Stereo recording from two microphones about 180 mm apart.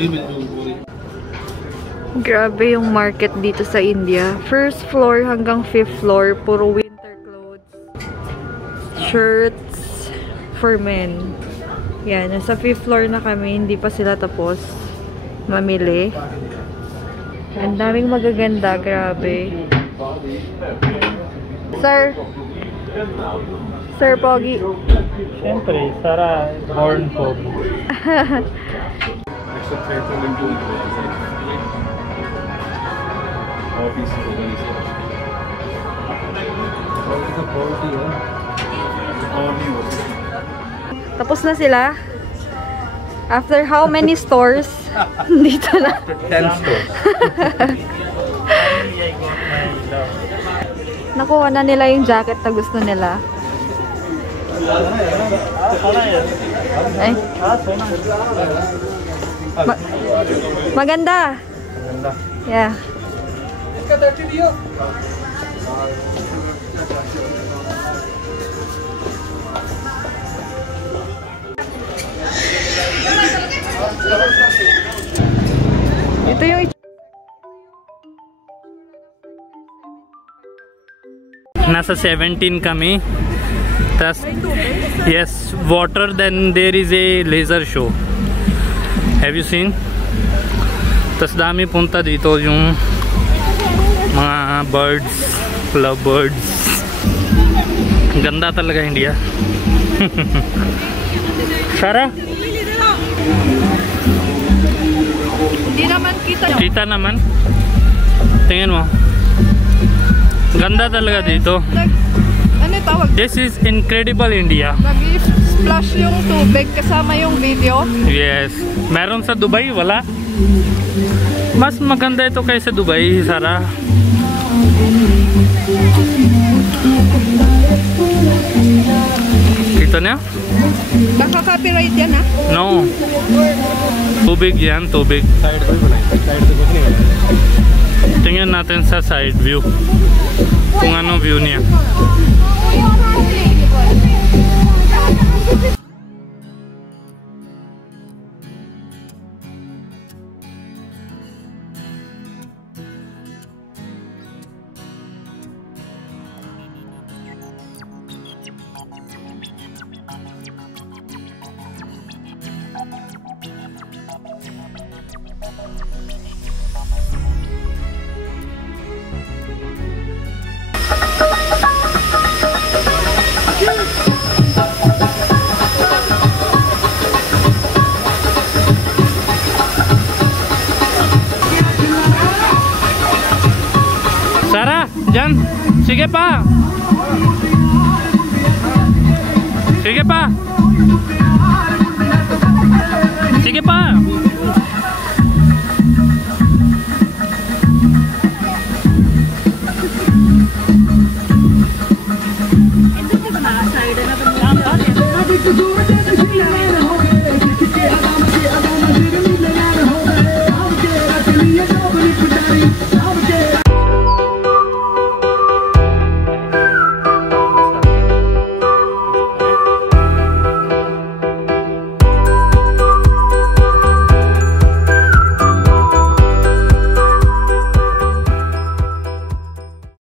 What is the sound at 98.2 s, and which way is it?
Speech, 5° right (ahead or behind).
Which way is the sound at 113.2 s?
15° right (ahead or behind).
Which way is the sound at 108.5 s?
5° right (ahead or behind).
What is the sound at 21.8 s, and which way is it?
Speech, 20° left (ahead or behind).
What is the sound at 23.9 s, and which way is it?
Speech, 15° left (ahead or behind).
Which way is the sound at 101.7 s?
5° right (ahead or behind).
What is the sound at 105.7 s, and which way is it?
Speech, 45° right (ahead or behind).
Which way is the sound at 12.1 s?
35° left (ahead or behind).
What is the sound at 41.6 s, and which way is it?
A woman's voice, 5° right (ahead or behind).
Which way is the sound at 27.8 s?
5° left (ahead or behind).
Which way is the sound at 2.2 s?
Centre (ahead or behind).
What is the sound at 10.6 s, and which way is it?
Speech, 35° left (ahead or behind).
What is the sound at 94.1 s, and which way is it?
Speech, 15° right (ahead or behind).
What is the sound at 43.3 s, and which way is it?
A woman's voice, 5° right (ahead or behind).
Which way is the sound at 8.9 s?
15° left (ahead or behind).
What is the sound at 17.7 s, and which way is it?
Speech, 10° right (ahead or behind).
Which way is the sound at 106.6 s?
10° right (ahead or behind).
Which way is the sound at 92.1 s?
20° right (ahead or behind).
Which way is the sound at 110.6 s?
5° right (ahead or behind).